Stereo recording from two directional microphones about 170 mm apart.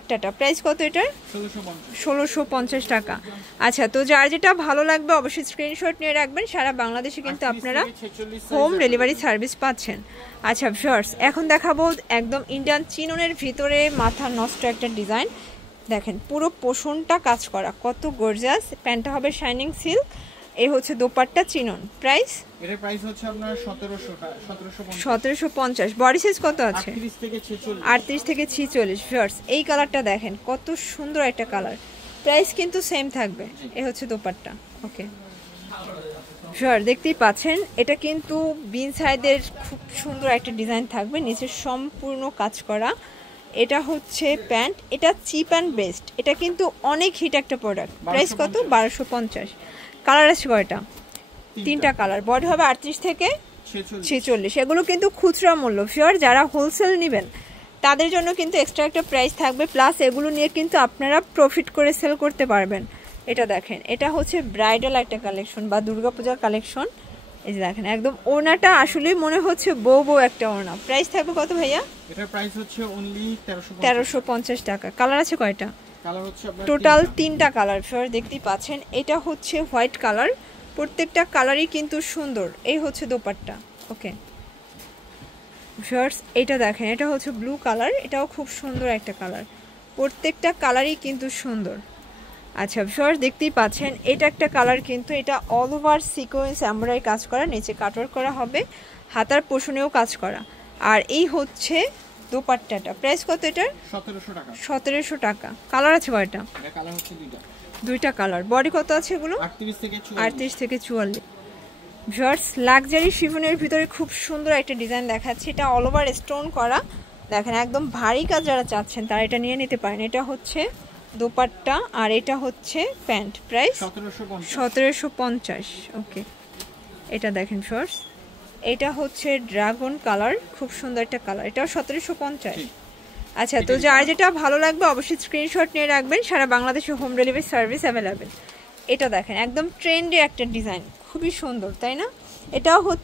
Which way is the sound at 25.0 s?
Centre (ahead or behind).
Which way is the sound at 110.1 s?
Centre (ahead or behind).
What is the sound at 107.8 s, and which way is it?
Speech, 5° right (ahead or behind).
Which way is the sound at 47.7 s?
Centre (ahead or behind).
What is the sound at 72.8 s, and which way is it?
Speech, 15° right (ahead or behind).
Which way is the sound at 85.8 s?
5° right (ahead or behind).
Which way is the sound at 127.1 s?
5° right (ahead or behind).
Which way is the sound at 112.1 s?
10° right (ahead or behind).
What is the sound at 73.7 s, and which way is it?
Speech, centre (ahead or behind).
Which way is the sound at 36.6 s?
5° right (ahead or behind).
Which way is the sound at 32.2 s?
15° left (ahead or behind).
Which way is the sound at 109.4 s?
35° right (ahead or behind).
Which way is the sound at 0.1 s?
Centre (ahead or behind).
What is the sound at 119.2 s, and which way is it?
Speech, 10° right (ahead or behind).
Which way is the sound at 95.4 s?
5° right (ahead or behind).